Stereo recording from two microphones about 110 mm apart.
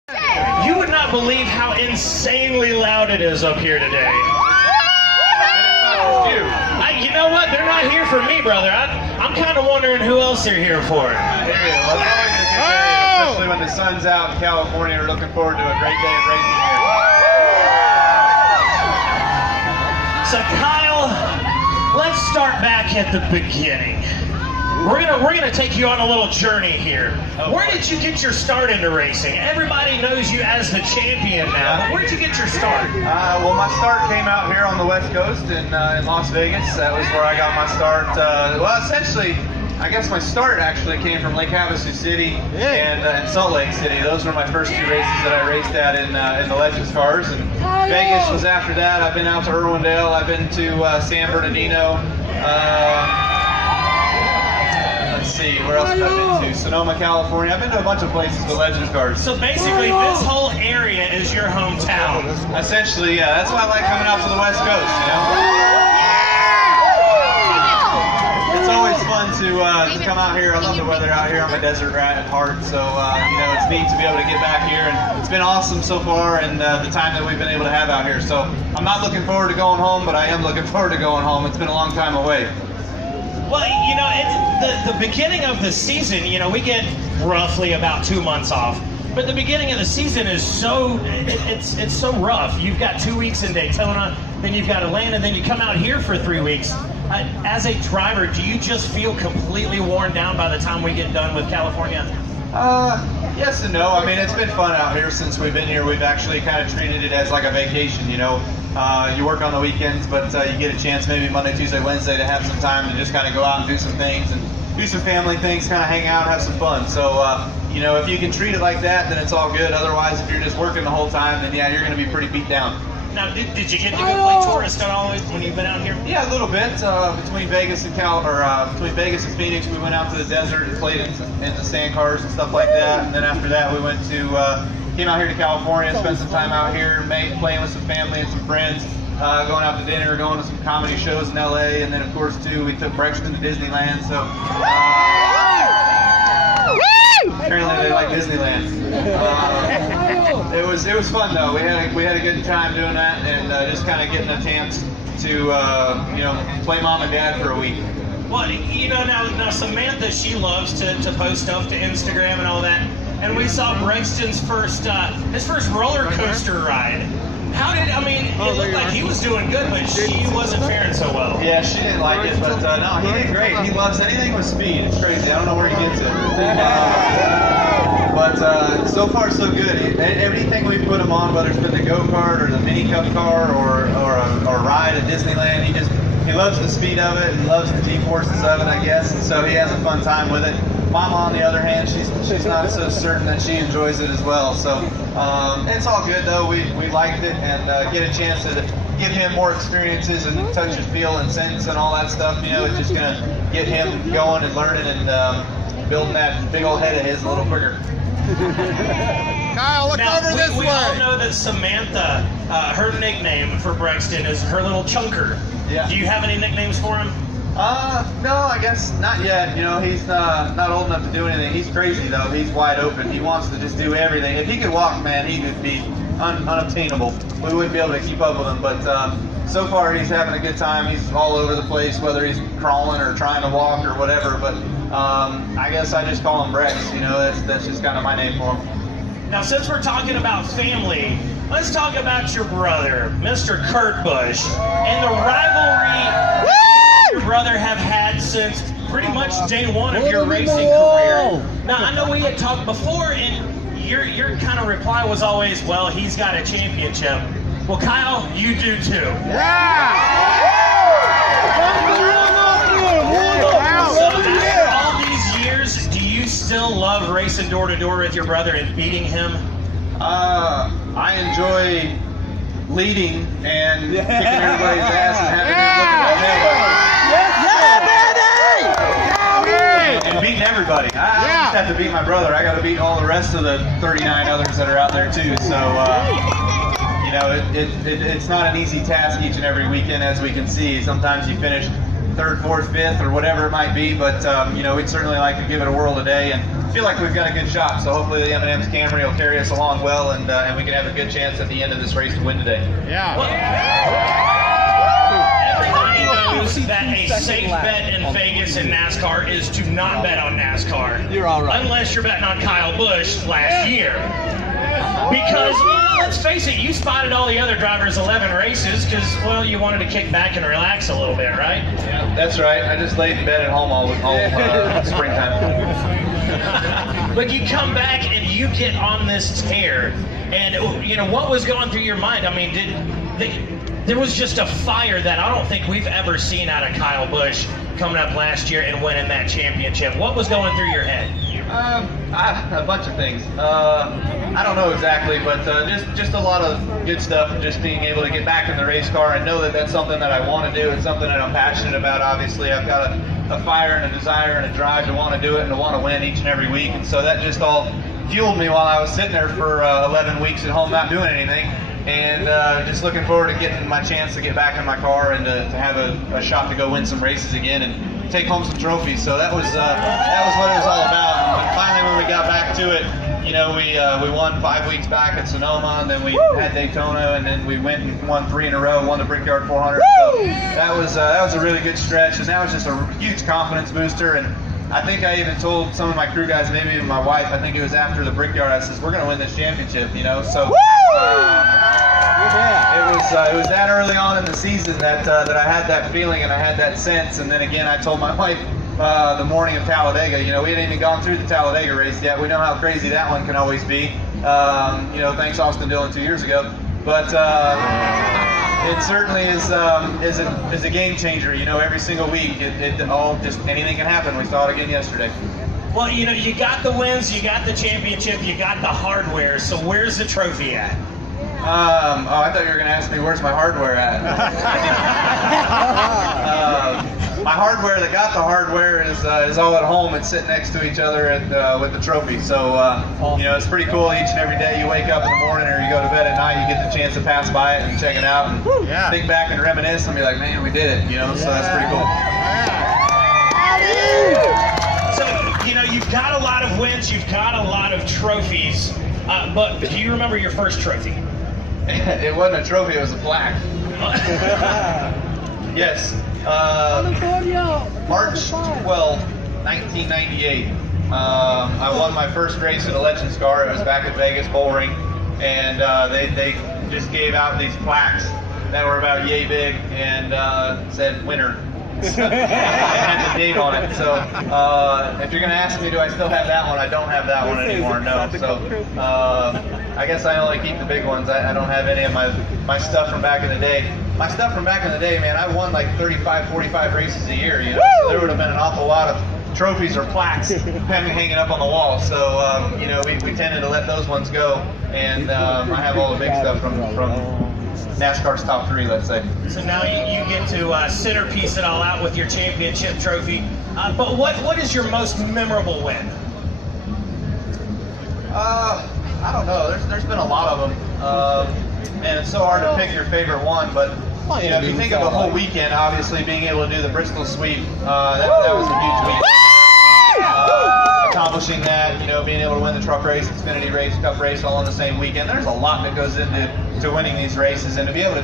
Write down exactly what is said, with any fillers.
You would not believe how insanely loud it is up here today. I, you know what? They're not here for me, brother. I, I'm kind of wondering who else they're here for. Especially when the sun's out in California. We're looking forward to a great day of racing here. So Kyle, let's start back at the beginning. We're gonna we're gonna take you on a little journey here. Where did you get your start into racing? Everybody knows you as the champion now, but where did you get your start? Uh, well, my start came out here on the West Coast in uh, in Las Vegas. That was where I got my start. Uh, well, essentially, I guess my start actually came from Lake Havasu City and, uh, and Salt Lake City. Those were my first two races that I raced at in uh, in the Legends cars. And Vegas was after that. I've been out to Irwindale. I've been to uh, San Bernardino. Uh, Let's see, where else have I been to? Sonoma, California. I've been to a bunch of places with Legends cars. So basically, this whole area is your hometown. Essentially, yeah. That's why I like coming out to the West Coast, you know? It's always fun to, uh, to come out here. I love the weather out here. I'm a desert rat at heart, so, uh, you know, it's neat to be able to get back here. And it's been awesome so far, and uh, the time that we've been able to have out here. So I'm not looking forward to going home, but I am looking forward to going home. It's been a long time away. Well, you know, it's the, the beginning of the season, you know, we get roughly about two months off. But the beginning of the season is so, it, it's it's so rough. You've got two weeks in Daytona, then you've got Atlanta, then you come out here for three weeks. Uh, as a driver, do you just feel completely worn down by the time we get done with California? Uh, yes and no. I mean, it's been fun out here since we've been here. We've actually kind of treated it as like a vacation, you know. Uh, you work on the weekends, but uh, you get a chance maybe Monday, Tuesday, Wednesday to have some time to just kind of go out and do some things and do some family things, kind of hang out, have some fun. So, uh, you know, if you can treat it like that, then it's all good. Otherwise, if you're just working the whole time, then yeah, you're going to be pretty beat down. Now, did, did you get to go play tourist at all when you've been out here? Yeah, a little bit. Uh, between Vegas and Cal, or uh, between Vegas and Phoenix, we went out to the desert and played in, in the sand cars and stuff like that. And then after that, we went to uh, came out here to California, spent some time out here, made, playing with some family and some friends. Uh, going out to dinner, going to some comedy shows in L A, and then of course too, we took Brexton to Disneyland. So uh, apparently they like Disneyland. Uh, it was it was fun though. We had a, we had a good time doing that, and uh, just kind of getting a chance to uh, you know play mom and dad for a week. Well, you know now, now Samantha, she loves to to post stuff to Instagram and all that, and we saw Brexton's first uh, his first roller coaster ride. How did, I mean, it looked like he was doing good, but she wasn't faring so well. Yeah, she didn't like it, but uh, no, he did great. He loves anything with speed. It's crazy. I don't know where he gets it. Uh, but uh, so far, so good. Everything we put him on, whether it's been the go-kart or the mini cup car or, or, a, or a ride at Disneyland, he just, he loves the speed of it and loves the G-forces of it, I guess, and so he has a fun time with it. Mama, on the other hand, she's she's not so certain that she enjoys it as well. So um, it's all good though. We we liked it and uh, get a chance to give him more experiences and touch and feel and sense and all that stuff. You know, it's just gonna get him going and learning and um, building that big old head of his a little quicker. Kyle, look now, over we, this we way. We all know that Samantha, uh, her nickname for Brexton is her little chunker. Yeah. Do you have any nicknames for him? Uh, no, I guess not yet. You know, he's uh, not old enough to do anything. He's crazy, though. He's wide open. He wants to just do everything. If he could walk, man, he would be un unobtainable. We wouldn't be able to keep up with him. But um, so far, he's having a good time. He's all over the place, whether he's crawling or trying to walk or whatever. But um, I guess I just call him Brex. You know, that's, that's just kind of my name for him. Now, since we're talking about family, let's talk about your brother, Mister Kurt Busch, and the rivalry your brother have had since pretty much day one of your racing career. Now, I know we had talked before, and your your kind of reply was always, well, he's got a championship. Well, Kyle, you do too. Yeah! So after all these years, do you still love racing door to door with your brother and beating him? Uh, I enjoy leading and yeah. kicking everybody's ass and having yeah. them look at yeah. yeah, baby! And beating everybody. I, I yeah. just have to beat my brother. I got to beat all the rest of the thirty-nine others that are out there too. So, uh, you know, it, it, it, it's not an easy task each and every weekend, as we can see. Sometimes you finish third, fourth, fifth, or whatever it might be, but um, you know, we'd certainly like to give it a whirl today and feel like we've got a good shot. So hopefully the M and M's Camry will carry us along well, and uh, and we can have a good chance at the end of this race to win today. Yeah. Everybody knows that a safe bet in Vegas in NASCAR is to not bet on NASCAR. You're all right. Unless you're betting on Kyle Busch last year. Because, well, let's face it, you spotted all the other drivers' eleven races because, well, you wanted to kick back and relax a little bit, right? Yeah, that's right. I just laid in bed at home all, all uh, springtime. But you come back and you get on this tear, and, you know, what was going through your mind? I mean, did they, there was just a fire that I don't think we've ever seen out of Kyle Busch coming up last year and winning that championship. What was going through your head? Um, I, a bunch of things. Uh, I don't know exactly, but uh, just just a lot of good stuff. Just being able to get back in the race car and know that that's something that I want to do. It's something that I'm passionate about. Obviously, I've got a, a fire and a desire and a drive to want to do it and to want to win each and every week. And so that just all fueled me while I was sitting there for uh, eleven weeks at home not doing anything. And uh, just looking forward to getting my chance to get back in my car and to, to have a, a shot to go win some races again and take home some trophies. So that was uh, that was what it was all about. And finally, when we got back to it, you know, we uh, we won five weeks back at Sonoma, and then we Woo! had Daytona, and then we went and won three in a row, won the Brickyard four hundred. Woo! So that was uh, that was a really good stretch, and that was just a huge confidence booster. And I think I even told some of my crew guys, maybe even my wife, I think it was after the Brickyard, I says, we're going to win this championship, you know. So. Um, It was uh, it was that early on in the season that uh, that I had that feeling and I had that sense, and then again I told my wife uh, the morning of Talladega, you know, we hadn't even gone through the Talladega race yet. We know how crazy that one can always be. Um, you know, thanks Austin Dillon two years ago, but uh, it certainly is um, is a is a game changer. You know, every single week it, it all just anything can happen. We saw it again yesterday. Well, you know, you got the wins, you got the championship, you got the hardware. So where's the trophy at? Um, oh, I thought you were going to ask me where's my hardware at. uh, my hardware that got the hardware is uh, is all at home. It's sitting next to each other at, uh, with the trophy. So, uh, you know, it's pretty cool. Each and every day you wake up in the morning or you go to bed at night, you get the chance to pass by it and check it out and yeah. think back and reminisce and be like, man, we did it. You know, yeah. so that's pretty cool. So, you know, you've got a lot of wins. You've got a lot of trophies. Uh, but do you remember your first trophy? It wasn't a trophy, it was a plaque. Yes. Uh, March twelfth, nineteen ninety-eight. Um, I won my first race in a Legends car. It was back at Vegas Bullring. And uh, they, they just gave out these plaques that were about yay big and uh, said winner. It had the date on it, so uh, if you're going to ask me, do I still have that one? I don't have that one anymore, no. So uh, I guess I only keep the big ones. I, I don't have any of my, my stuff from back in the day. My stuff from back in the day, man, I won like thirty-five, forty-five races a year, you know, so there would have been an awful lot of trophies or plaques hanging up on the wall. So, um, you know, we, we tended to let those ones go, and um, I have all the big stuff from, from NASCAR's top three, let's say. So now you, you get to uh, centerpiece it all out with your championship trophy. Uh, but what what is your most memorable win? Uh, I don't know. There's there's been a lot of them, uh, and it's so hard to pick your favorite one. But you know, if you think of a whole weekend, obviously being able to do the Bristol Sweep, uh, that, that was a huge weekend. Uh, accomplishing that, you know, being able to win the truck race, Xfinity race, Cup race all in the same weekend. There's a lot that goes into to winning these races, and to be able to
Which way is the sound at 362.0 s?
35° right (ahead or behind).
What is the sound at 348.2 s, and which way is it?
A man's voice, 35° right (ahead or behind).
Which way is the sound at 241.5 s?
30° right (ahead or behind).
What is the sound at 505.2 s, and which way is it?
Speech, 25° right (ahead or behind).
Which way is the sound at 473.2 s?
45° right (ahead or behind).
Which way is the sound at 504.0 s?
30° right (ahead or behind).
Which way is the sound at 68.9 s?
25° right (ahead or behind).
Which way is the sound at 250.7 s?
40° right (ahead or behind).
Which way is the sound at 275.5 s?
20° right (ahead or behind).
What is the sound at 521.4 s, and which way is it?
Speech, 60° right (ahead or behind).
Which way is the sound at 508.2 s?
25° right (ahead or behind).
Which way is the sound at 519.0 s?
55° left (ahead or behind).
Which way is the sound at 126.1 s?
20° right (ahead or behind).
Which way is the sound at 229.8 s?
25° right (ahead or behind).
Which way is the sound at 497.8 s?
40° right (ahead or behind).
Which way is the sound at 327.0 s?
40° right (ahead or behind).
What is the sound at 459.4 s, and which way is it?
A man's voice, 40° right (ahead or behind).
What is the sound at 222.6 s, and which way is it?
A man's voice, 20° right (ahead or behind).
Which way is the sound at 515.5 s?
25° right (ahead or behind).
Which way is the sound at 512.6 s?
30° right (ahead or behind).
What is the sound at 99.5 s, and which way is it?
A man's voice, 20° right (ahead or behind).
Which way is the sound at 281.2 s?
15° right (ahead or behind).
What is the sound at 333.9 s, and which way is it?
A man's voice, 45° right (ahead or behind).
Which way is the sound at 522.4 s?
35° right (ahead or behind).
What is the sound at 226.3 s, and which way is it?
A man's voice, 20° right (ahead or behind).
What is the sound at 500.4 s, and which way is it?
Speech, 30° right (ahead or behind).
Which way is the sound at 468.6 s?
35° right (ahead or behind).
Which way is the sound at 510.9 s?
25° right (ahead or behind).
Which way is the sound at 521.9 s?
50° right (ahead or behind).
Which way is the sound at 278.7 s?
20° right (ahead or behind).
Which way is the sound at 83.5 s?
20° right (ahead or behind).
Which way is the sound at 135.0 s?
15° right (ahead or behind).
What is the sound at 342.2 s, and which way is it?
A man's voice, 45° right (ahead or behind).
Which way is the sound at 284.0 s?
20° right (ahead or behind).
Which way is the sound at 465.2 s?
35° right (ahead or behind).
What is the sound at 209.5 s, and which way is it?
A man's voice, 15° right (ahead or behind).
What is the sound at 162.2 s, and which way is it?
A man's voice, 30° right (ahead or behind).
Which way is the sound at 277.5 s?
35° left (ahead or behind).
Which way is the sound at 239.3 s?
30° right (ahead or behind).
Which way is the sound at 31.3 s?
25° right (ahead or behind).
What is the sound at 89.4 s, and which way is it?
A man's voice, 15° right (ahead or behind).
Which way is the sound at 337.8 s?
45° right (ahead or behind).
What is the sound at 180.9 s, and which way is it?
Speech, 25° right (ahead or behind).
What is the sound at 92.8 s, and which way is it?
A man's voice, 20° right (ahead or behind).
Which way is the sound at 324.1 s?
35° right (ahead or behind).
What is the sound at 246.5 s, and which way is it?
Music, 80° left.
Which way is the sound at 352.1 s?
35° right (ahead or behind).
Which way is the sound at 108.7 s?
25° right (ahead or behind).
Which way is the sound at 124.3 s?
20° right (ahead or behind).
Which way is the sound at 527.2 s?
40° right (ahead or behind).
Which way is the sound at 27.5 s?
25° right (ahead or behind).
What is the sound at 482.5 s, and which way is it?
A man's voice, 40° right (ahead or behind).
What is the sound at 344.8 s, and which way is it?
A man's voice, 45° right (ahead or behind).